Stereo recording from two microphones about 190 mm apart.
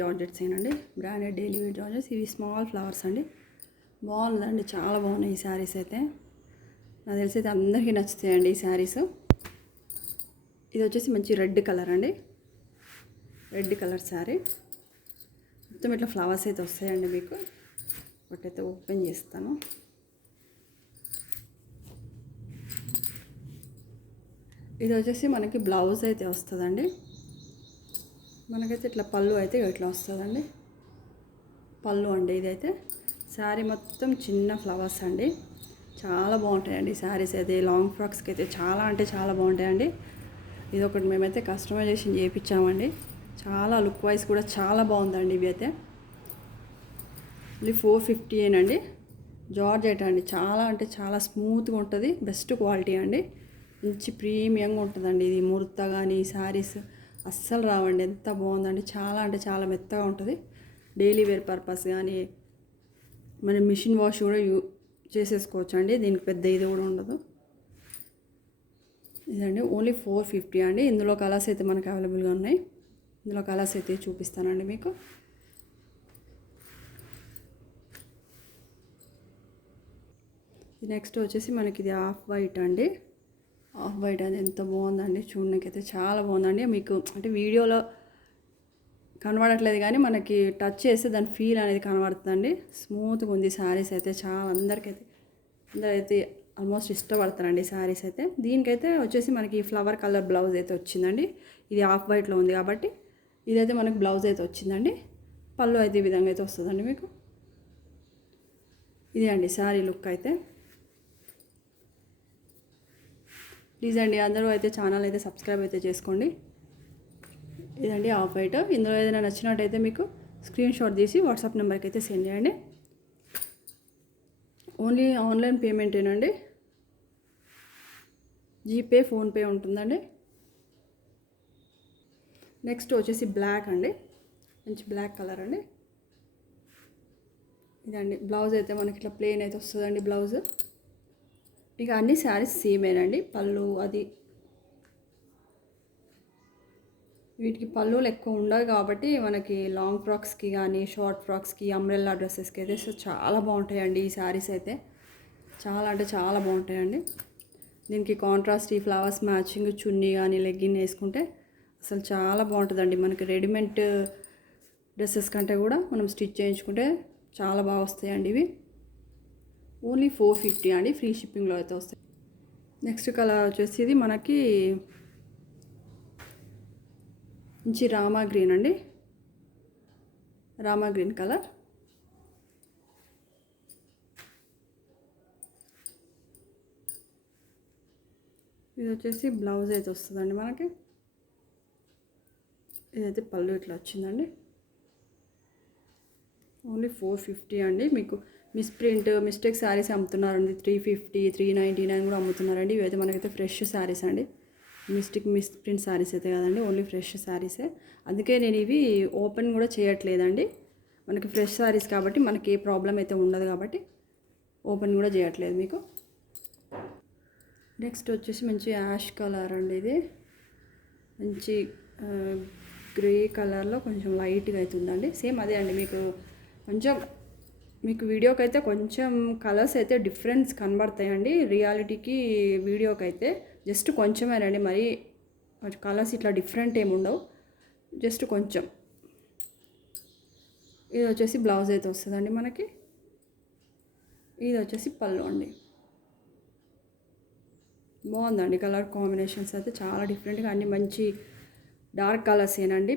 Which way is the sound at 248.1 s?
50° left (ahead or behind).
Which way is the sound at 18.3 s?
55° left (ahead or behind).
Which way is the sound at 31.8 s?
40° left (ahead or behind).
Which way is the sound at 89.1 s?
45° left (ahead or behind).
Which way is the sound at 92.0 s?
45° left (ahead or behind).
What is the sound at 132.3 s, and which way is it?
A woman's voice, 45° left (ahead or behind).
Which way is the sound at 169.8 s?
45° left (ahead or behind).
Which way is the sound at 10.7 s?
40° left (ahead or behind).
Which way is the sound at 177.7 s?
40° left (ahead or behind).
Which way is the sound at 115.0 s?
50° left (ahead or behind).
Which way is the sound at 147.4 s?
55° left (ahead or behind).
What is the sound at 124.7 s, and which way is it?
A woman's voice, 45° left (ahead or behind).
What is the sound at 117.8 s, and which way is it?
A woman's voice, 40° left (ahead or behind).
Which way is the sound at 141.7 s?
55° left (ahead or behind).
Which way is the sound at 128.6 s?
45° left (ahead or behind).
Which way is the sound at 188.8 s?
50° left (ahead or behind).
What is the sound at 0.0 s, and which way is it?
Speech, 50° left (ahead or behind).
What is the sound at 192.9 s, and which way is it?
Speech, 50° left (ahead or behind).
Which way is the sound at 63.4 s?
50° left (ahead or behind).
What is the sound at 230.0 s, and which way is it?
Speech, 50° left (ahead or behind).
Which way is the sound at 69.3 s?
40° left (ahead or behind).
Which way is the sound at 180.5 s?
45° left (ahead or behind).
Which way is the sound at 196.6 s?
45° left (ahead or behind).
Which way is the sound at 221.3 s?
50° left (ahead or behind).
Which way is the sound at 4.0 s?
35° left (ahead or behind).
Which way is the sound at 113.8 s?
40° left (ahead or behind).